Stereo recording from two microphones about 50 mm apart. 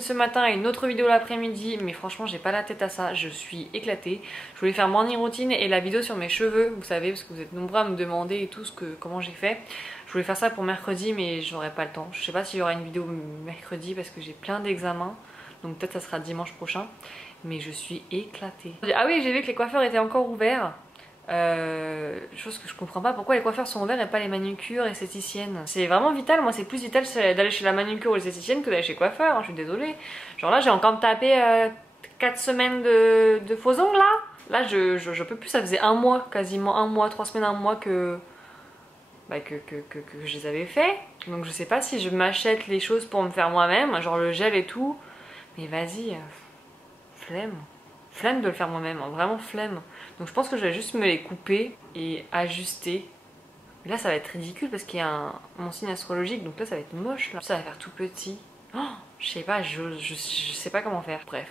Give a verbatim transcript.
Ce matin et une autre vidéo l'après-midi, mais franchement j'ai pas la tête à ça, je suis éclatée. Je voulais faire morning routine et la vidéo sur mes cheveux, vous savez, parce que vous êtes nombreux à me demander et tout ce que, comment j'ai fait. Je voulais faire ça pour mercredi mais j'aurai pas le temps. Je sais pas s'il y aura une vidéo mercredi parce que j'ai plein d'examens, donc peut-être ça sera dimanche prochain. Mais je suis éclatée. Ah oui, j'ai vu que les coiffeurs étaient encore ouverts. Euh, chose que je comprends pas, pourquoi les coiffeurs sont ouverts et pas les manucures et esthéticiennes. C'est vraiment vital, moi c'est plus vital d'aller chez la manucure ou l'esthéticienne que d'aller chez le coiffeur, hein, je suis désolée. Genre là j'ai encore me tapé euh, quatre semaines de, de faux ongles là. Là je, je, je peux plus, ça faisait un mois, quasiment un mois, trois semaines, un mois que, bah, que, que, que, que je les avais fait. Donc je sais pas si je m'achète les choses pour me faire moi-même, genre le gel et tout. Mais vas-y, flemme. Flemme de le faire moi-même, hein, vraiment flemme. Donc je pense que je vais juste me les couper et ajuster. Mais là ça va être ridicule parce qu'il y a un, mon signe astrologique, donc là ça va être moche là. Ça va faire tout petit. Oh, je sais pas, je, je, je sais pas comment faire. Bref.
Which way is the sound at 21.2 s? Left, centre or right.
Centre.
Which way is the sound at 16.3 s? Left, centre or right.
Centre.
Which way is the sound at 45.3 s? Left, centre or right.
Centre.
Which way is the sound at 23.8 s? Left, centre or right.
Centre.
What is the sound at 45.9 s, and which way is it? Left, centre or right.
Speech, centre.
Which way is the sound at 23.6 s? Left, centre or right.
Left.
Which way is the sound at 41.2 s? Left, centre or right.
Centre.